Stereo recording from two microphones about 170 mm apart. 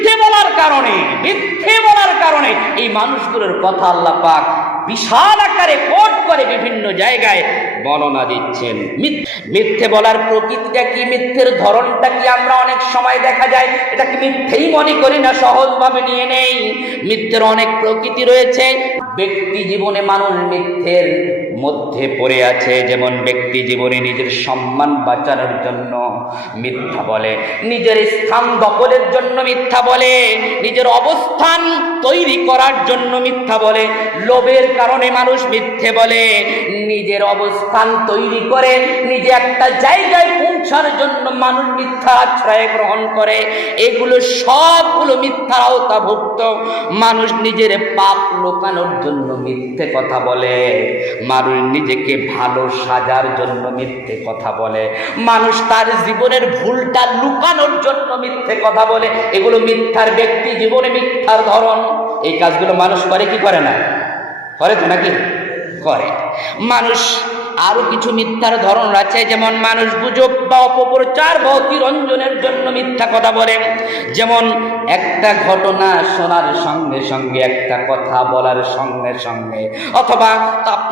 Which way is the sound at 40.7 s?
10° right (ahead or behind).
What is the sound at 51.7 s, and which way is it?
A man's voice, 75° right (ahead or behind).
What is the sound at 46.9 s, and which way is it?
A man's voice, 20° right (ahead or behind).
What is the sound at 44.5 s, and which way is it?
A man's voice, 25° right (ahead or behind).